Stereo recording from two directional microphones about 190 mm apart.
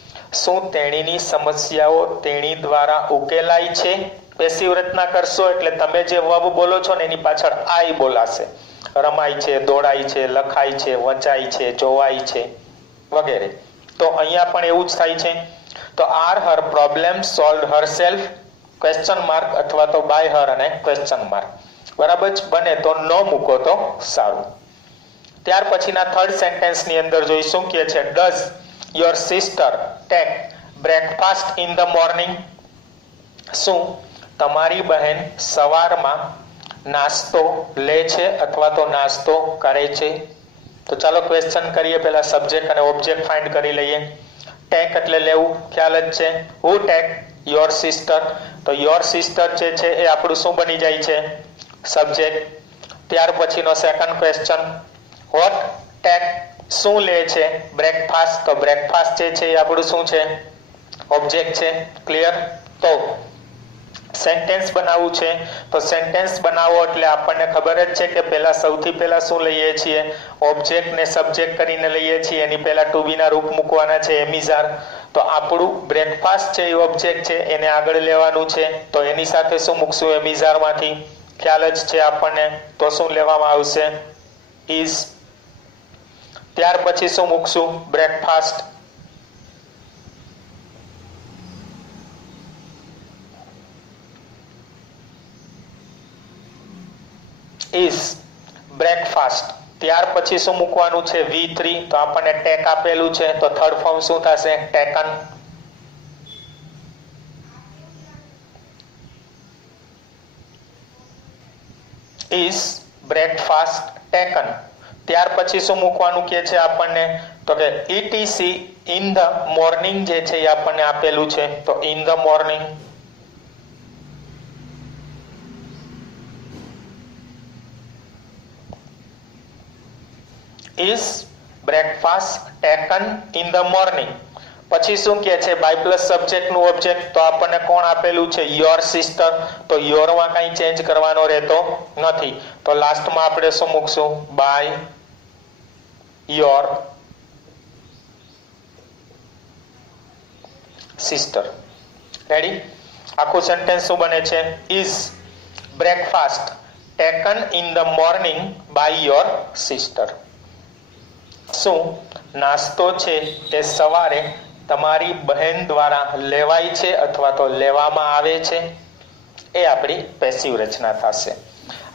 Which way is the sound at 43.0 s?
20° left (ahead or behind).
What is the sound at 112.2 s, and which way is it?
Speech, 20° left (ahead or behind).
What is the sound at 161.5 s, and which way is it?
A man's voice, 20° left (ahead or behind).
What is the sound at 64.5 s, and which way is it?
Speech, 20° left (ahead or behind).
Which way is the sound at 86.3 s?
20° left (ahead or behind).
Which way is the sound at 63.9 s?
20° left (ahead or behind).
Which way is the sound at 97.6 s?
20° left (ahead or behind).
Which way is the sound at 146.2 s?
20° left (ahead or behind).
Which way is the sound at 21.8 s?
20° left (ahead or behind).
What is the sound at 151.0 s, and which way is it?
A man's voice, 20° left (ahead or behind).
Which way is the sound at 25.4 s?
20° left (ahead or behind).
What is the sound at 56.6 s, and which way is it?
A man's voice, 20° left (ahead or behind).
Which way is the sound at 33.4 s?
20° left (ahead or behind).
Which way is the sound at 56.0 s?
20° left (ahead or behind).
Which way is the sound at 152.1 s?
20° left (ahead or behind).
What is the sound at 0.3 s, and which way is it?
A man's voice, 20° left (ahead or behind).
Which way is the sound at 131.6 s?
20° left (ahead or behind).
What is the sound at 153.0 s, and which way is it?
A man's voice, 20° left (ahead or behind).